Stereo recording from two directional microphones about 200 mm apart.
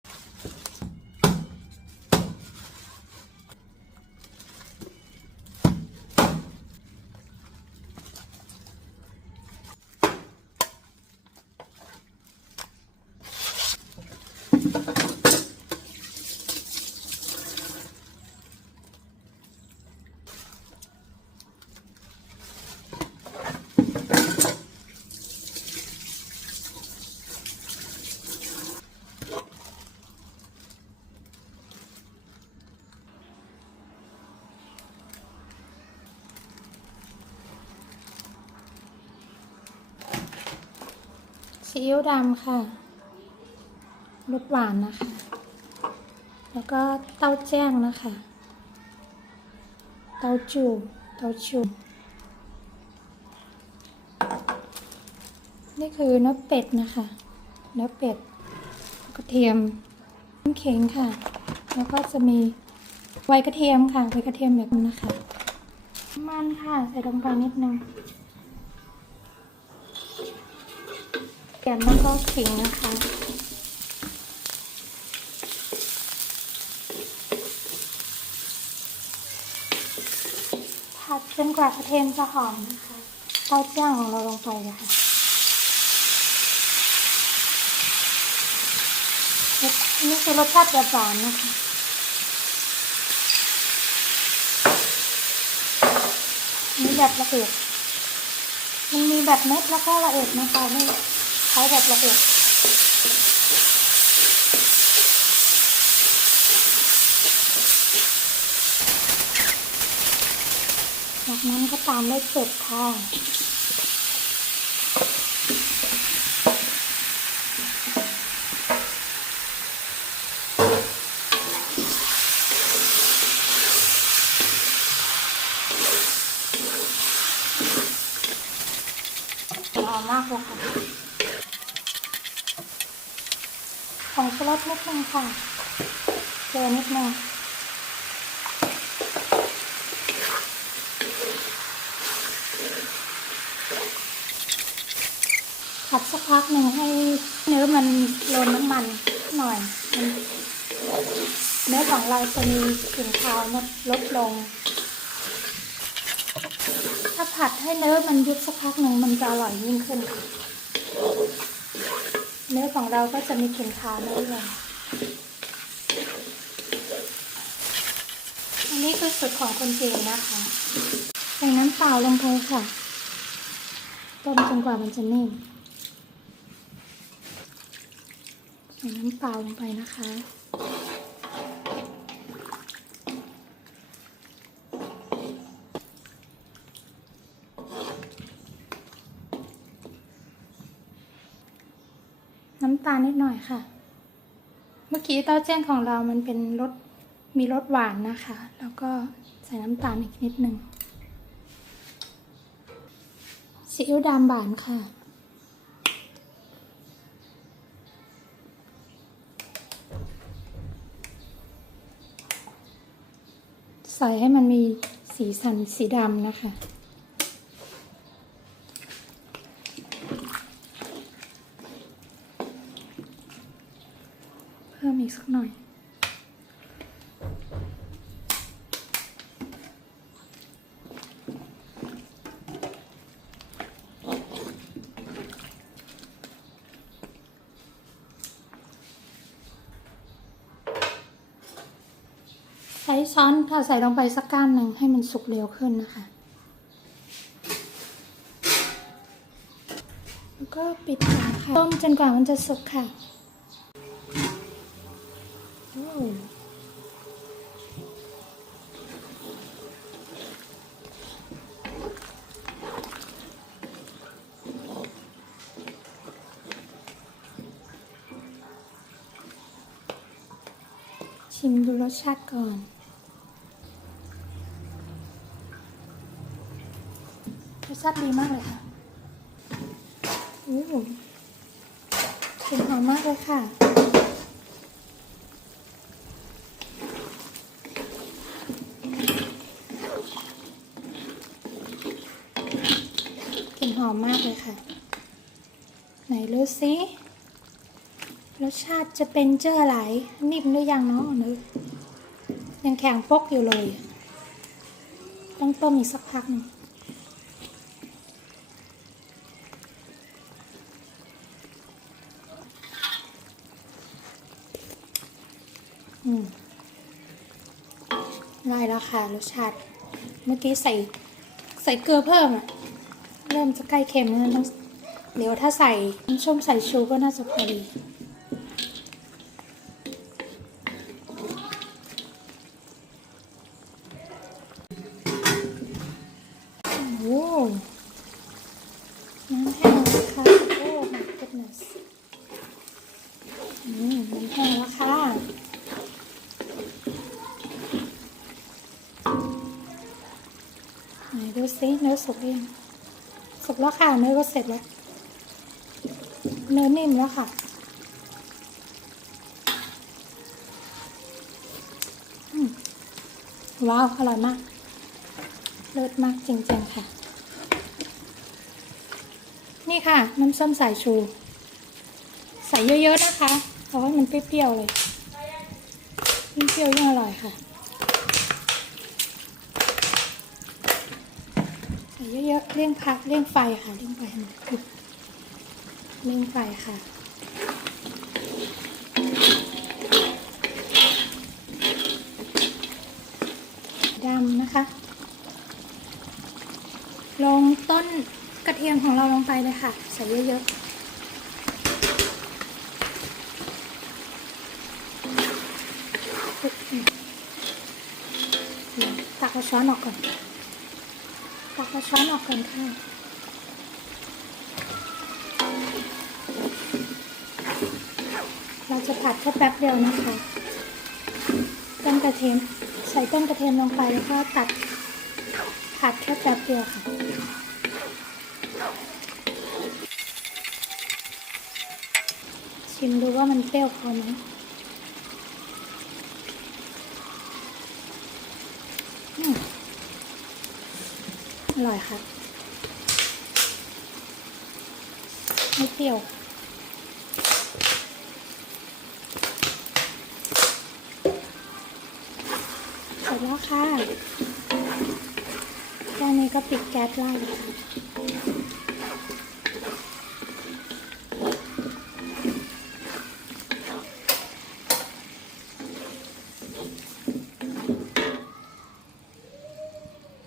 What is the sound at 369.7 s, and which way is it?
A woman's voice, 30° left (ahead or behind).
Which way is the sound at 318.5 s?
35° left (ahead or behind).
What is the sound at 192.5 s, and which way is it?
A woman's voice, 10° left (ahead or behind).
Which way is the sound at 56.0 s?
20° left (ahead or behind).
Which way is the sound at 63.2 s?
25° left (ahead or behind).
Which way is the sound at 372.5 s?
30° left (ahead or behind).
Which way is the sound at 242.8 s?
30° left (ahead or behind).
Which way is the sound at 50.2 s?
20° left (ahead or behind).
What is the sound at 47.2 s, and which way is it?
Speech, 20° left (ahead or behind).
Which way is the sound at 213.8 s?
20° left (ahead or behind).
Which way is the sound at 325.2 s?
35° left (ahead or behind).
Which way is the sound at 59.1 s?
25° left (ahead or behind).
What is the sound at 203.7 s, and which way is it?
A child's voice, 25° left (ahead or behind).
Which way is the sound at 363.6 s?
25° left (ahead or behind).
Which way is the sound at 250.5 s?
30° left (ahead or behind).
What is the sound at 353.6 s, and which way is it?
A woman's voice, 30° left (ahead or behind).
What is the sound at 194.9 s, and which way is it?
A woman's voice, centre (ahead or behind).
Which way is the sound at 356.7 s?
30° left (ahead or behind).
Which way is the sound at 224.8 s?
5° left (ahead or behind).